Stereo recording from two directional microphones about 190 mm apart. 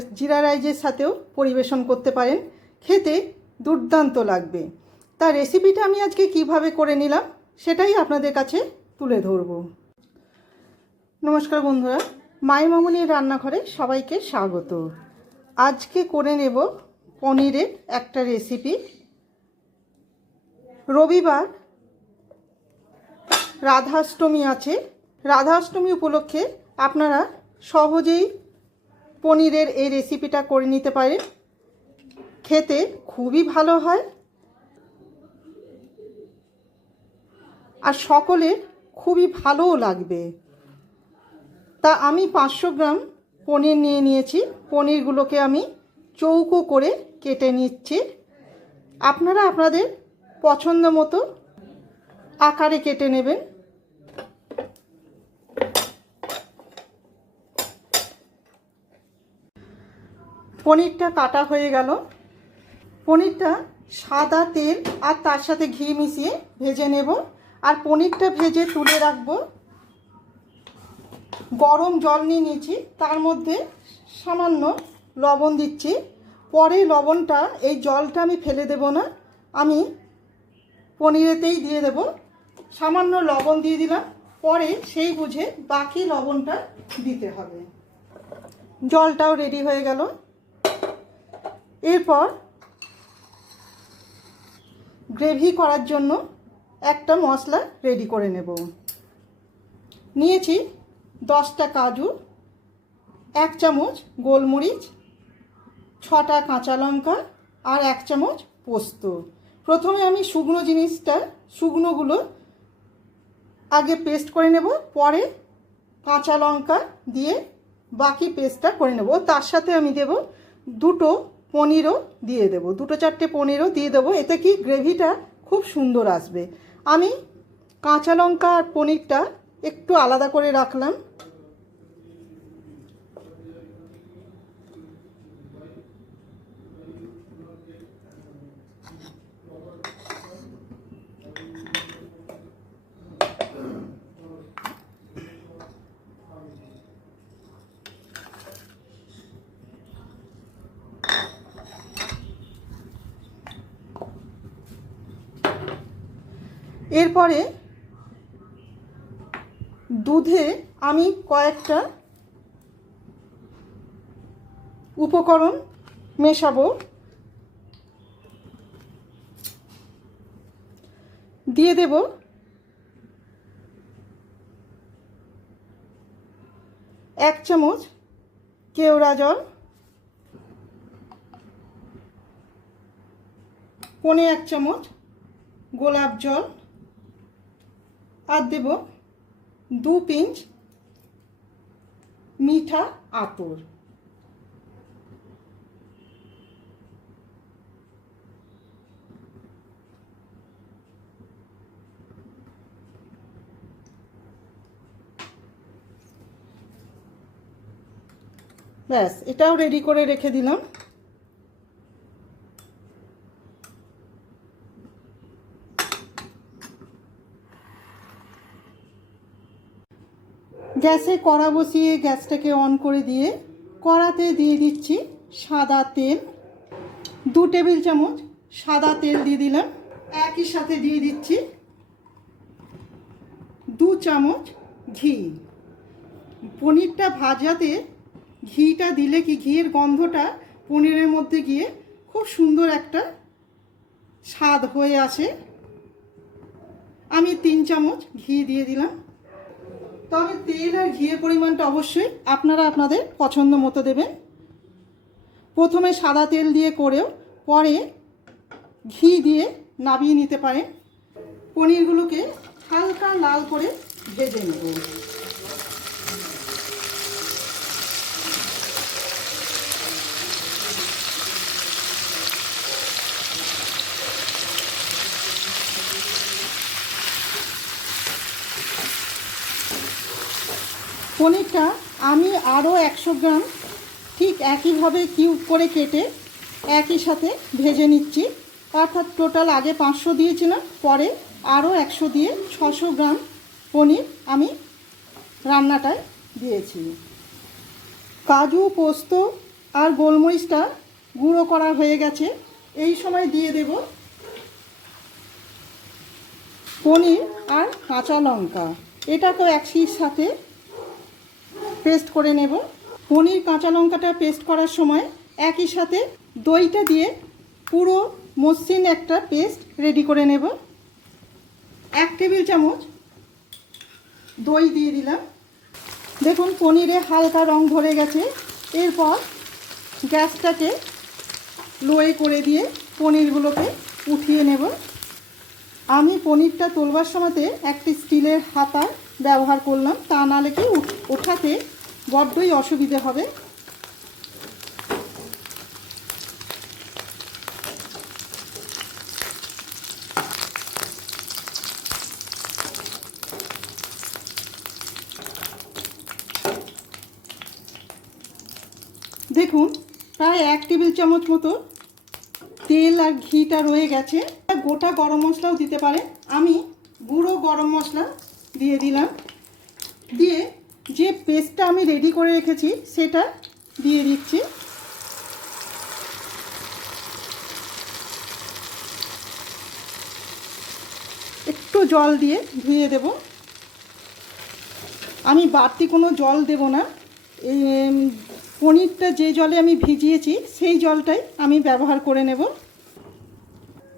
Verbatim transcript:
জিরা রাইসের সাথেও পরিবেশন করতে পারেন, খেতে দুর্দান্ত লাগবে। তার রেসিপিটা আমি আজকে কিভাবে করে নিলাম সেটাই আপনাদের কাছে তুলে ধরব। নমস্কার বন্ধুরা, মাই মামুনির রান্নাঘরে সবাইকে স্বাগত। আজকে করে নেব পনিরের একটা রেসিপি। রবিবার রাধাষ্টমী আছে, রাধাষ্টমী উপলক্ষে আপনারা সহজেই পনিরের এই রেসিপিটা করে নিতে পারেন, খেতে খুবই ভালো হয় আর সকলের খুবই ভালোও লাগবে। তা আমি পাঁচশো গ্রাম পনির নিয়ে নিয়েছি। পনিরগুলোকে আমি চৌকো করে কেটে নিচ্ছি। আপনারা আপনাদের পছন্দ মতো আকারে কেটে নেবেন। পনিরটা কাটা হয়ে গেল। পনিরটা সাদা তেল আর তার সাথে ঘি মিশিয়ে ভেজে নেব। আর পনিরটা ভেজে তুলে রাখবো। গরম জল নিয়ে নিয়েছি, তার মধ্যে সামান্য লবণ দিচ্ছি। পরে লবণটা, এই জলটা আমি ফেলে দেব না, আমি পনিরেতেই দিয়ে দেব। সামান্য লবণ দিয়ে দিলাম, পরে সেই বুঝে বাকি লবণটা দিতে হবে। জলটাও রেডি হয়ে গেল। এরপর গ্রেভি করার জন্য একটা মশলা রেডি করে নেব। নিয়েছি দশটা কাজু, এক চামচ গোলমরিচ, ছটা কাঁচা লঙ্কা আর এক চামচ পোস্ত। প্রথমে আমি শুকনো জিনিসটা শুকনোগুলো আগে পেস্ট করে নেব, পরে কাঁচা লঙ্কা দিয়ে বাকি পেস্টটা করে নেব। তার সাথে আমি দেব দুটো পনিরও দিয়ে দেব, দুটো চারটে পনিরও দিয়ে দেবো। এতে কি গ্রেভিটা খুব সুন্দর আসবে। আমি কাঁচা লঙ্কা আর পনিরটা একটু আলাদা করে রাখলাম। এরপরে দুধে আমি কয়েকটা উপকরণ মেশাবো। দিয়ে দেব এক চামচ কেওড়া জল, পৌনে এক চামচ গোলাপ জল, আর দেব দু পিঞ্চ মিঠা আতর। ব্যাস, এটাও রেডি করে রেখে দিলাম। গ্যাসে কড়া বসিয়ে গ্যাসটাকে অন করে দিয়ে কড়াতে দিয়ে দিচ্ছি সাদা তেল। দু টেবিল চামচ সাদা তেল দিয়ে দিলাম। একই সাথে দিয়ে দিচ্ছি দু চামচ ঘি। পনিরটা ভাজাতে ঘিটা দিলে কি ঘিয়ের গন্ধটা পনিরের মধ্যে গিয়ে খুব সুন্দর একটা স্বাদ হয়ে আসে। আমি তিন চামচ ঘি দিয়ে দিলাম। তবে তেল আর ঘিয়ের পরিমাণটা অবশ্যই আপনারা আপনাদের পছন্দ মতো দেবেন। প্রথমে সাদা তেল দিয়ে করেও পরে ঘি দিয়ে নাবিয়ে নিতে পারেন। পনিরগুলোকে হালকা লাল করে ভেজে নেব। পনিরটা আমি আরও একশো গ্রাম ঠিক একইভাবে কিউব করে কেটে একই সাথে ভেজে নিচ্ছি। অর্থাৎ টোটাল আগে পাঁচশো দিয়েছিলাম, পরে আরও একশো দিয়ে ছশো গ্রাম পনির আমি রান্নাটায় দিয়েছি। কাজু, পোস্ত আর গোলমরিচটা গুঁড়ো করা হয়ে গেছে। এই সময় দিয়ে দেব পনির আর কাঁচা লঙ্কা। এটাকেও একই সাথে পেস্ট করে নেব। পনির কাঁচা লঙ্কাটা পেস্ট করার সময় একই সাথে দইটা দিয়ে পুরো মসৃণ একটা পেস্ট রেডি করে নেব। এক টেবিল চামচ দই দিয়ে দিলাম। দেখুন পনিরে হালকা রং ধরে গেছে। এরপর গ্যাসটাকে লোয়ে করে দিয়ে পনিরগুলোকে উঠিয়ে নেব। আমি পনিরটা তোলবার সময়তে একটি স্টিলের হাতা ব্যবহার করলাম, তা নাহলে কি ওঠাতে বড্ডই অসুবিধে হবে। দেখুন প্রায় এক টেবিল চামচ মতো তেল আর ঘিটা রয়ে গেছে। গোটা গরম মশলাও দিতে পারে। আমি গুঁড়ো গরম মশলা দিয়ে দিলাম। দিয়ে যে পেস্টটা আমি রেডি করে রেখেছি সেটা দিয়ে দিচ্ছি। একটু জল দিয়ে ধুয়ে দেব। আমি বাড়তি কোনো জল দেব না। এই পনিরটা যে জলে আমি ভিজিয়েছি সেই জলটাই আমি ব্যবহার করে নেব।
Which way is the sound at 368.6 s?
35° left (ahead or behind).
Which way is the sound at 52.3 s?
5° left (ahead or behind).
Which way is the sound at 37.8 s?
5° left (ahead or behind).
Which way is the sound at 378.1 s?
Centre (ahead or behind).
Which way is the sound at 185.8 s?
40° left (ahead or behind).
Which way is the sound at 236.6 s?
45° left (ahead or behind).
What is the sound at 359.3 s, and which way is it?
Frying, 30° left (ahead or behind).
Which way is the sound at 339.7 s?
25° left (ahead or behind).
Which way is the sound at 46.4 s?
Centre (ahead or behind).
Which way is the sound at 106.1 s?
30° left (ahead or behind).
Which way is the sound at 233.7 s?
45° left (ahead or behind).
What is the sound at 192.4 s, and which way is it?
A woman's voice, 30° left (ahead or behind).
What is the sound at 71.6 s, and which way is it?
A woman's voice, 20° left (ahead or behind).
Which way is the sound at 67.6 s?
5° left (ahead or behind).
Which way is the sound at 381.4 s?
5° left (ahead or behind).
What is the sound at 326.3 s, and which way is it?
Speech, 20° left (ahead or behind).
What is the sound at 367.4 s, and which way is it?
A woman's voice, 50° left (ahead or behind).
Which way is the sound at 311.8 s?
15° left (ahead or behind).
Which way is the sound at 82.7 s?
5° left (ahead or behind).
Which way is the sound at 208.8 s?
30° left (ahead or behind).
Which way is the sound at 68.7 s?
20° left (ahead or behind).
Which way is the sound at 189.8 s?
40° left (ahead or behind).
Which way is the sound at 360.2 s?
30° left (ahead or behind).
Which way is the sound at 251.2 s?
30° left (ahead or behind).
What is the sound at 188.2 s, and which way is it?
A woman's voice, 35° left (ahead or behind).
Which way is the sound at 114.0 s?
Centre (ahead or behind).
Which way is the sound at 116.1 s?
30° left (ahead or behind).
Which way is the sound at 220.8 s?
20° left (ahead or behind).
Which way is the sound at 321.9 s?
50° left (ahead or behind).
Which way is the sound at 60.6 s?
5° right (ahead or behind).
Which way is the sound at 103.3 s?
25° left (ahead or behind).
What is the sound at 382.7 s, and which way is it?
Speech, 25° left (ahead or behind).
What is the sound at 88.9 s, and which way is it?
A woman's voice, 10° left (ahead or behind).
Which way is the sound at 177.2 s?
15° left (ahead or behind).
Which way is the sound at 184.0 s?
30° left (ahead or behind).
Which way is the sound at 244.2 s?
45° left (ahead or behind).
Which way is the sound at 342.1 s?
25° left (ahead or behind).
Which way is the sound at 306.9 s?
30° left (ahead or behind).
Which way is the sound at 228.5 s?
45° right (ahead or behind).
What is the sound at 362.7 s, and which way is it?
Speech, 30° left (ahead or behind).